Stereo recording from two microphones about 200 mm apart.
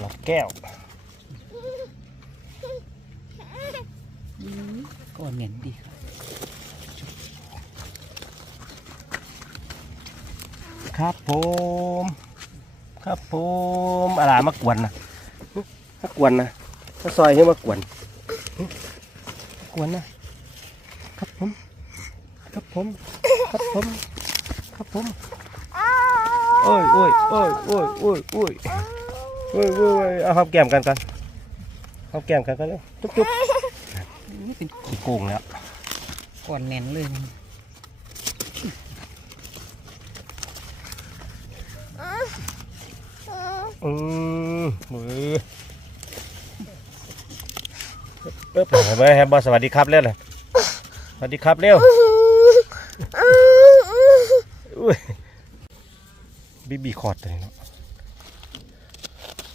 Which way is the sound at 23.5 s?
5° right (ahead or behind).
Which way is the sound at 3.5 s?
35° right (ahead or behind).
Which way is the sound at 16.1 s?
5° right (ahead or behind).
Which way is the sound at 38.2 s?
20° right (ahead or behind).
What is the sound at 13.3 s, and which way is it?
Mantra, 20° left (ahead or behind).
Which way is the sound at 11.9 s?
Centre (ahead or behind).